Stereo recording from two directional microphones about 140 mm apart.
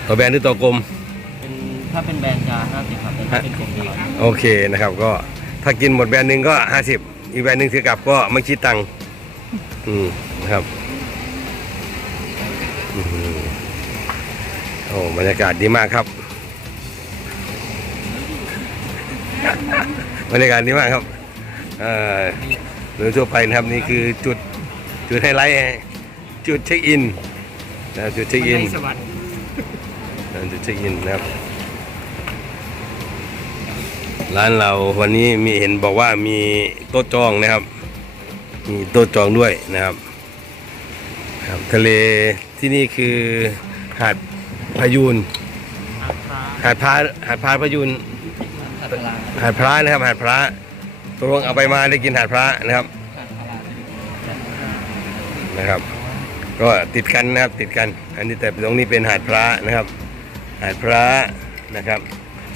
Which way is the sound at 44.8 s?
30° right (ahead or behind).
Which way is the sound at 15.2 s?
15° right (ahead or behind).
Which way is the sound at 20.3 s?
20° right (ahead or behind).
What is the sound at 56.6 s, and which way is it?
A man's voice, 20° right (ahead or behind).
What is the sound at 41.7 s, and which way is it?
A man's voice, 15° right (ahead or behind).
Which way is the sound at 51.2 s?
25° right (ahead or behind).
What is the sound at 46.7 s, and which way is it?
A man's voice, 25° right (ahead or behind).